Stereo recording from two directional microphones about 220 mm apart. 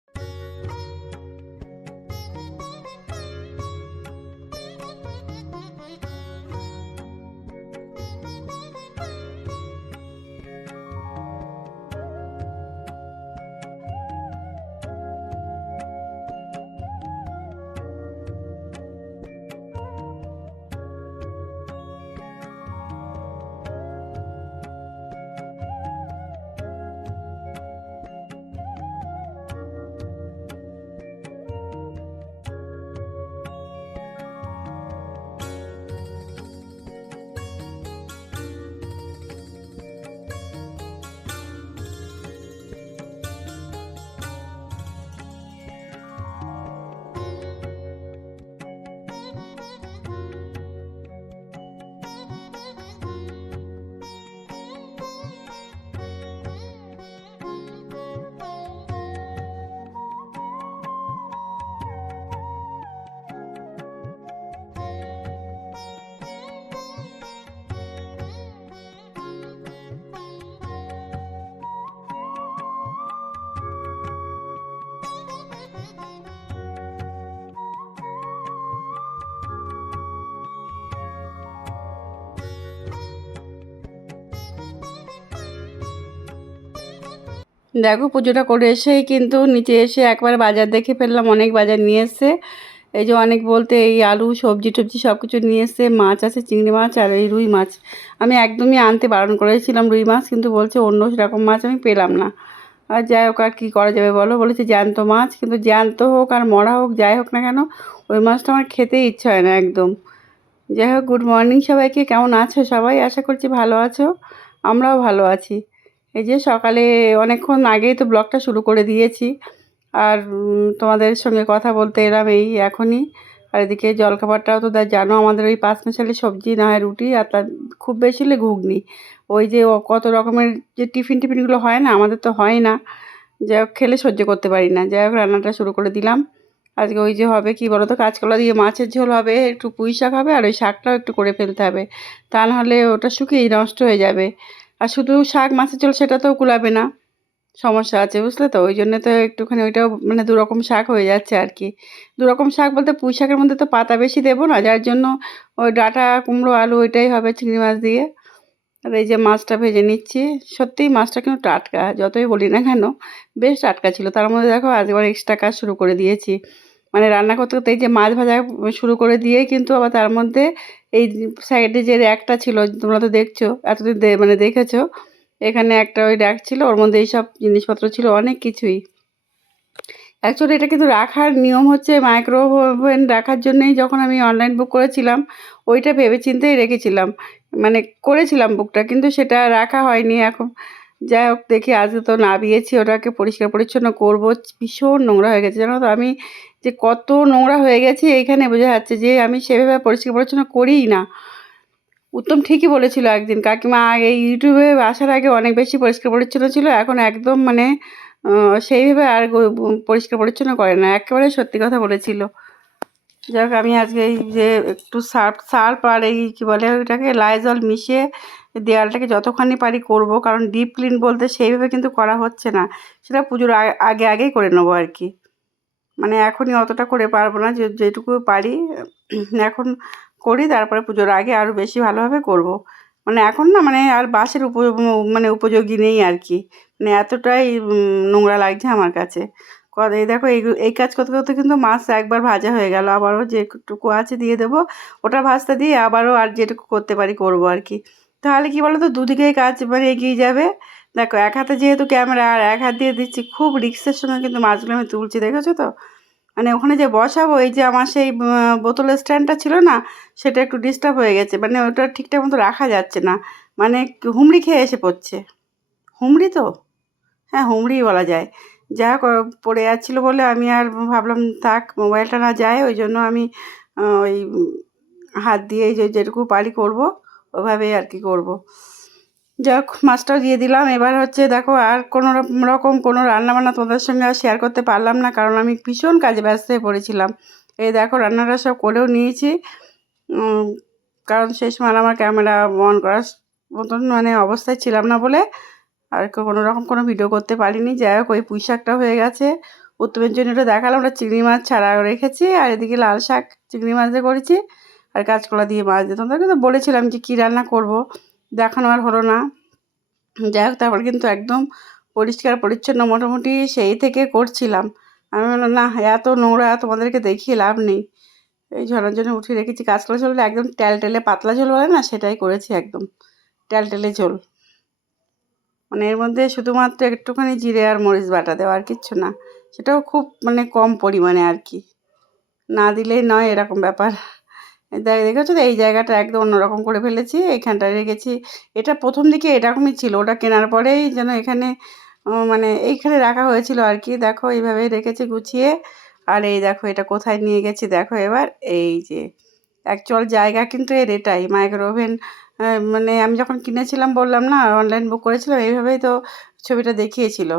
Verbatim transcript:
দেখো পুজোটা করে এসেই কিন্তু নিচে এসে একবার বাজার দেখে ফেললাম, অনেক বাজার নিয়ে এসে। এই যে অনেক বলতে এই আলু সবজি টবজি সব কিছু নিয়ে এসে, মাছ আছে চিংড়ি মাছ আর এই রুই মাছ। আমি একদমই আনতে বারণ করেছিলাম রুই মাছ, কিন্তু বলছে অন্য সেরকম মাছ আমি পেলাম না। আর যাই হোক আর কী করা যাবে বলো, বলেছে জ্যান্ত মাছ, কিন্তু জ্যান্ত হোক আর মরা হোক যাই হোক না কেন ওই মাছটা আমার খেতে ইচ্ছা হয় না একদম। যাই হোক গুড মর্নিং সবাইকে, কেমন আছো সবাই? আশা করছি ভালো আছো, আমরাও ভালো আছি। এই যে সকালে অনেকক্ষণ আগেই তো ব্লগটা শুরু করে দিয়েছি, আর তোমাদের সঙ্গে কথা বলতে এলাম এই এখনই। আর এদিকে জলখাবারটাও তো জানো আমাদের ওই পাঁচ মেশালি সবজি না হয় রুটি, আর তার খুব বেশি হলে ঘুগনি। ওই যে কত রকমের যে টিফিন টিফিনগুলো হয় না, আমাদের তো হয় না, যাই হোক খেলে সহ্য করতে পারি না। যাই হোক রান্নাটা শুরু করে দিলাম। আজকে ওই যে হবে কি বলো তো, কাঁচকলা দিয়ে মাছের ঝোল হবে, একটু পুঁই শাক হবে, আর ওই শাকটাও একটু করে ফেলতে হবে, তা নাহলে ওটা শুকিয়ে নষ্ট হয়ে যাবে। আর শুধু শাক মাছের ঝোল সেটা তো কুলাবে না, সমস্যা আছে বুঝলে তো, ওই জন্য তো একটুখানি ওইটাও মানে দুরকম শাক হয়ে যাচ্ছে আর কি। দুরকম শাক বলতে পুঁই শাকের মধ্যে তো পাতা বেশি দেবো না, যার জন্য ওই ডাঁটা কুমড়ো আলু ওইটাই হবে চিংড়ি মাছ দিয়ে। আর এই যে মাছটা ভেজে নিচ্ছি, সত্যিই মাছটা কিন্তু টাটকা, যতই বলি না কেন বেশ টাটকা ছিল। তার মধ্যে দেখো আজবার এক্সট্রা কাজ শুরু করে দিয়েছি, মানে রান্না করতে করতে এই যে মাছ ভাজা শুরু করে দিয়ে কিন্তু আবার তার মধ্যে এই সাইডে যে র্যাকটা ছিল তোমরা তো দেখছো, এতদিন মানে দেখেছো, এখানে একটা ওই র্যাক ছিল, ওর মধ্যে এইসব জিনিসপত্র ছিল অনেক কিছুই। অ্যাকচুয়ালি এটা কিন্তু রাখার নিয়ম হচ্ছে মাইক্রো ওভেন রাখার জন্যই যখন আমি অনলাইন বুক করেছিলাম ওইটা ভেবেচিন্তেই রেখেছিলাম, মানে করেছিলাম বুকটা, কিন্তু সেটা রাখা হয়নি। এখন যাই হোক, দেখি আজকে তো নামিয়েছি, ওটাকে পরিষ্কার পরিচ্ছন্ন করব। ভীষণ নোংরা হয়ে গেছে জানো তো, আমি যে কত নোংরা হয়ে গেছে এইখানে বোঝা যাচ্ছে যে আমি সেভাবে পরিষ্কার পরিচ্ছন্ন করিই না। উত্তম ঠিকই বলেছিল একদিন, কাকিমা আগে ইউটিউবে আসার আগে অনেক বেশি পরিষ্কার পরিচ্ছন্ন ছিল, এখন একদম মানে সেইভাবে আর পরিষ্কার পরিচ্ছন্ন করে না। একেবারে সত্যি কথা বলেছিল। যাই হোক, আমি আজকে এই যে একটু সার্ফ সার্ফ আর এই কী বলে ওইটাকে লাইজল মিশিয়ে দেওয়ালটাকে যতখানি পারি করব, কারণ ডিপ ক্লিন বলতে সেইভাবে কিন্তু করা হচ্ছে না, সেটা পুজোর আগে আগেই করে নেবো আর কি। মানে এখনই অতটা করে পারবো না, যে যেটুকু পারি এখন করি, তারপরে পুজোর আগে আরও বেশি ভালোভাবে করব। মানে এখন না মানে আর বাসের উপ মানে উপযোগী নেই আর কি, মানে এতটাই নোংরা লাগছে আমার কাছে। এই দেখো এই এই কাজ করতে করতে কিন্তু মাছ একবার ভাজা হয়ে গেল, আবারও যেটুকু আছে দিয়ে দেবো, ওটা ভাজতে দিয়ে আবারও আর যেটুকু করতে পারি করব আর কি। তাহলে কি বলো তো, দুদিকেই কাজ মানে এগিয়ে যাবে। দেখো এক হাতে যেহেতু ক্যামেরা আর এক হাত দিয়ে দিচ্ছি, খুব রিক্সের সঙ্গে কিন্তু মাছগুলো আমি তুলছি, দেখেছো তো। মানে ওখানে যে বসাবো, এই যে আমার সেই বোতলের স্ট্যান্ডটা ছিল না, সেটা একটু ডিস্টার্ব হয়ে গেছে, মানে ওটা ঠিকঠাক মতো রাখা যাচ্ছে না, মানে হুমড়ি খেয়ে এসে পড়ছে। হুমড়ি তো, হ্যাঁ হুমড়িই বলা যায়। যা পড়ে যাচ্ছিলো বলে আমি আর ভাবলাম থাক, মোবাইলটা না যায়, ওই জন্য আমি ওই হাত দিয়ে যে যেটুকু পারি করব, ওভাবেই আর কি করব। যাক, মাছটাও দিয়ে দিলাম। এবার হচ্ছে দেখো, আর কোনো রকম কোনো রান্নাবান্না তোমাদের সঙ্গে আর শেয়ার করতে পারলাম না, কারণ আমি ভীষণ কাজে ব্যস্ত হয়ে পড়েছিলাম। এই দেখো রান্নাটা সব করেও নিয়েছি, কারণ সেই সময় আমার ক্যামেরা অন করার মতন মানে অবস্থায় ছিলাম না বলে আর কোনো রকম কোনো ভিডিও করতে পারিনি। যাই হোক, ওই পুঁই শাকটা হয়ে গেছে, উত্তমের জন্য ওটা দেখালাম। ওটা চিংড়ি মাছ ছাড়া রেখেছি, আর এদিকে লাল শাক চিংড়ি মাছ দিয়ে করেছি, আর কাঁচকলা দিয়ে মাছ দিয়ে। তোমাদেরকে তো বলেছিলাম যে কী রান্না করব, দেখানো আর হলো না। যাই হোক, তারপর কিন্তু একদম পরিষ্কার পরিচ্ছন্ন মোটামুটি সেই থেকে করছিলাম। আমি বললাম না, এত নোংরা তোমাদেরকে দেখিয়ে লাভ নেই, এই ঝরার জন্য উঠিয়ে রেখেছি। কাঁচকলা ঝোল একদম টেলটেলে পাতলা ঝোল বলে না, সেটাই করেছি, একদম টেলটেলে ঝোল। মানে এর মধ্যে শুধুমাত্র একটুখানি জিরে আর মরিচ বাটা দেওয়া, আর কিচ্ছু না, সেটাও খুব মানে কম পরিমাণে আর কি, না দিলেই নয় এরকম ব্যাপার। দেখ দেখেছো তো, এই জায়গাটা একদম অন্যরকম করে ফেলেছি, এইখানটায় রেখেছি। এটা প্রথম দিকে এরকমই ছিল, ওটা কেনার পরেই যেন এখানে মানে এইখানে রাখা হয়েছিল আর কি। দেখো এইভাবেই রেখেছি গুছিয়ে। আর এই দেখো এটা কোথায় নিয়ে গেছি দেখো এবার, এই যে অ্যাকচুয়াল জায়গা কিন্তু এর এটাই। মাইক্রো ওভেন মানে আমি যখন কিনেছিলাম বললাম না, অনলাইন বুক করেছিলাম, এইভাবেই তো ছবিটা দেখিয়েছিল।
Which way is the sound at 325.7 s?
10° right (ahead or behind).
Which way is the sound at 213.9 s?
45° right (ahead or behind).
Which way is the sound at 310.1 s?
10° right (ahead or behind).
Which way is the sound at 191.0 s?
Centre (ahead or behind).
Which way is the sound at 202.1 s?
Centre (ahead or behind).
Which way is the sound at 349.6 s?
15° right (ahead or behind).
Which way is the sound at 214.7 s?
Centre (ahead or behind).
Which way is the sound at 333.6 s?
15° right (ahead or behind).